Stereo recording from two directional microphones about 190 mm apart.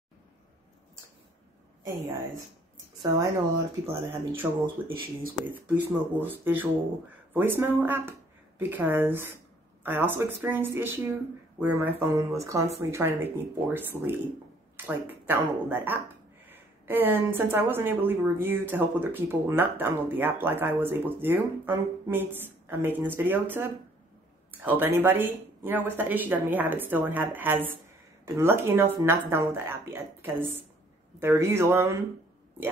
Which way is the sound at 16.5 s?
10° right (ahead or behind).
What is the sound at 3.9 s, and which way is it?
Speech, 15° right (ahead or behind).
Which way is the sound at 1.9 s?
15° right (ahead or behind).